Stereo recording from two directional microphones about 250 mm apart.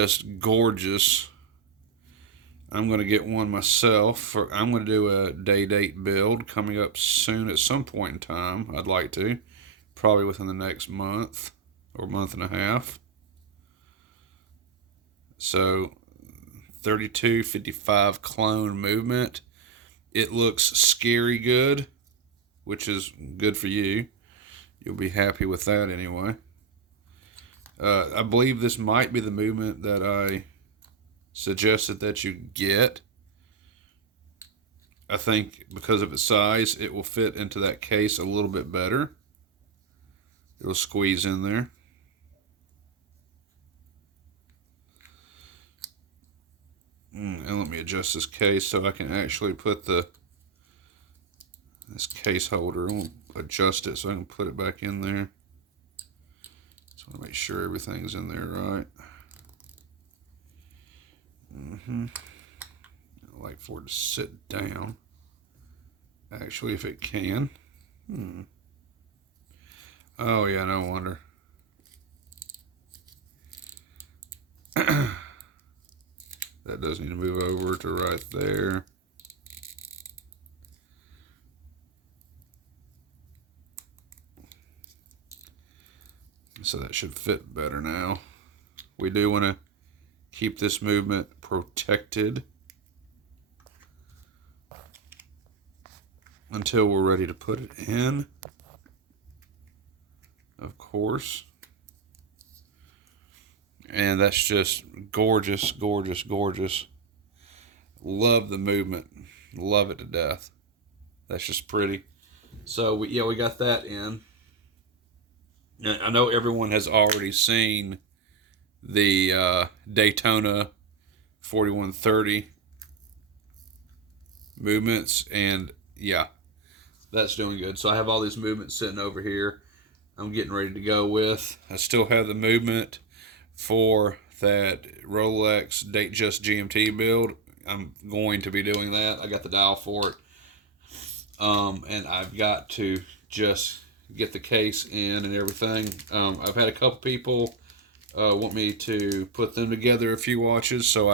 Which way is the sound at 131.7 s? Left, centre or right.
Right.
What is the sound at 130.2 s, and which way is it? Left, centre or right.
Speech, centre.